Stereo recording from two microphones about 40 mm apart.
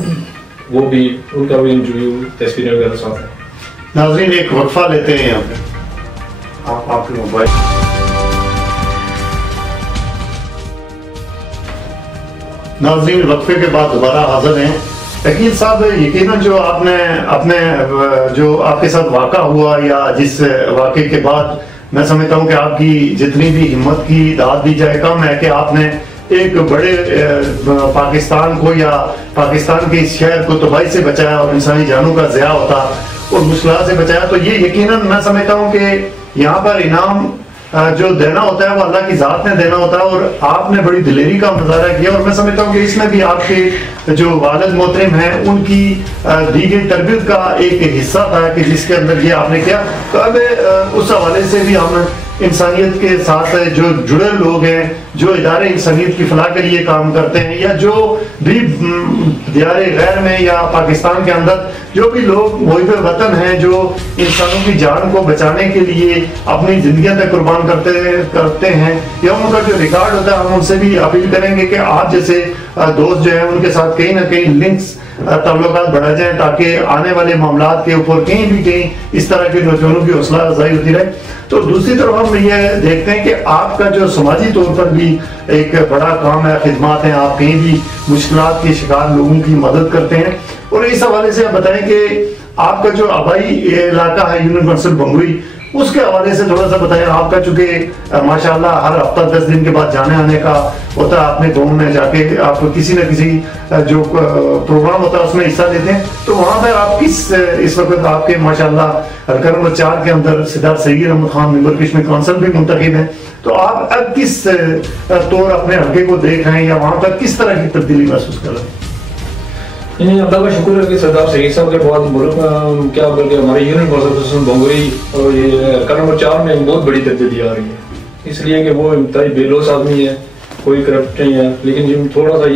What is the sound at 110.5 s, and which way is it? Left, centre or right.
A man's voice, centre.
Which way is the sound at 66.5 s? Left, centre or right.
Centre.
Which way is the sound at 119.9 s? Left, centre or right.
Centre.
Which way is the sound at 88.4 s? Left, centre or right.
Centre.